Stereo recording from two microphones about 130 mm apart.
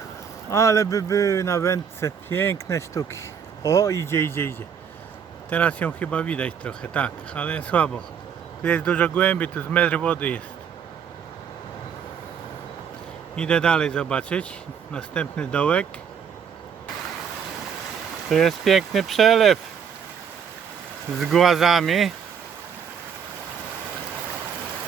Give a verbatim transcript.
Ale by były na wędce piękne sztuki. O, idzie, idzie, idzie. Teraz ją chyba widać trochę, tak, ale słabo. Tu jest dużo głębiej, tu z metr wody jest. Idę dalej zobaczyć. Następny dołek. Tu jest piękny przelew z głazami.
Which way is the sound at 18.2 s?
Centre (ahead or behind).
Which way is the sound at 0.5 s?
25° left (ahead or behind).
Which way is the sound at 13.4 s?
5° left (ahead or behind).